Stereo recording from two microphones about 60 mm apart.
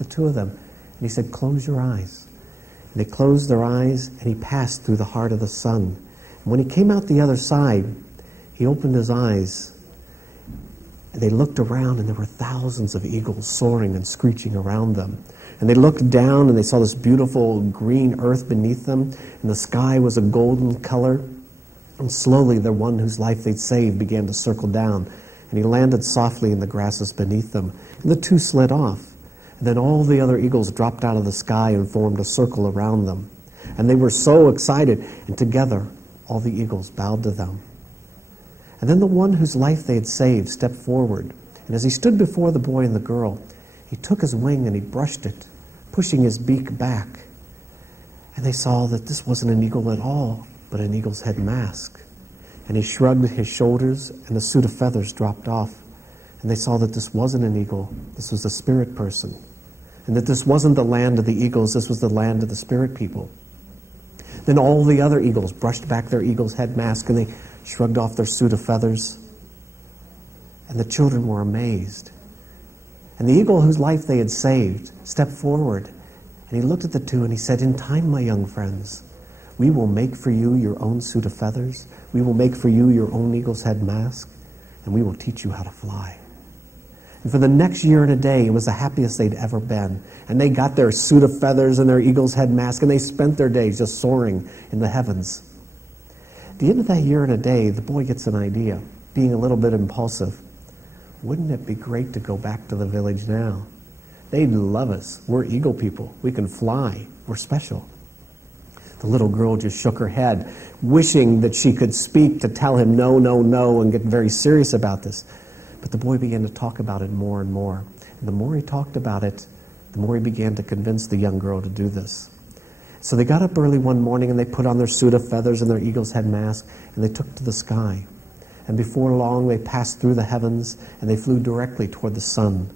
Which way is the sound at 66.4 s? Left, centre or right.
Right.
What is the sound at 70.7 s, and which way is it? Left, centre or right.
Speech, right.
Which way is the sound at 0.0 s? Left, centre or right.
Right.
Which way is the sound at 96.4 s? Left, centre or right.
Right.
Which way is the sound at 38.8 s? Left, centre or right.
Right.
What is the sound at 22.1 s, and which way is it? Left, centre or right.
A man's voice, right.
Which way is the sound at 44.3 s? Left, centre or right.
Right.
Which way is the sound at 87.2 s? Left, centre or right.
Right.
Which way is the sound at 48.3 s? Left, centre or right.
Right.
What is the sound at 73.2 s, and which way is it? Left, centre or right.
Speech, right.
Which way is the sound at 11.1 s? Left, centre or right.
Right.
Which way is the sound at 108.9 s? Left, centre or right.
Right.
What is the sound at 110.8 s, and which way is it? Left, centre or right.
A man's voice, right.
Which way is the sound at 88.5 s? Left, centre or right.
Right.